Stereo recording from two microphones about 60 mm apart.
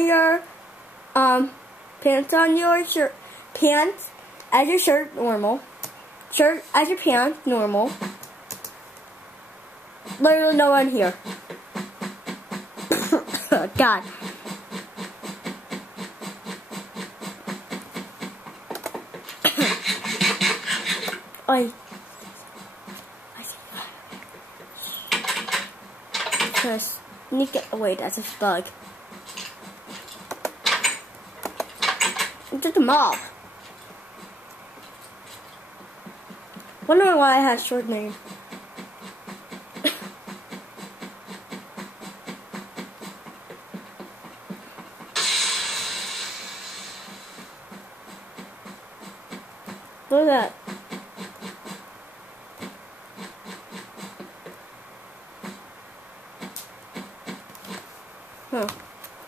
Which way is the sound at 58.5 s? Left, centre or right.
Left.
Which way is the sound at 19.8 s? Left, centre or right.
Centre.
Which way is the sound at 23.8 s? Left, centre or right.
Left.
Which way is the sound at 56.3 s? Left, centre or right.
Centre.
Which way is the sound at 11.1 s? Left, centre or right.
Centre.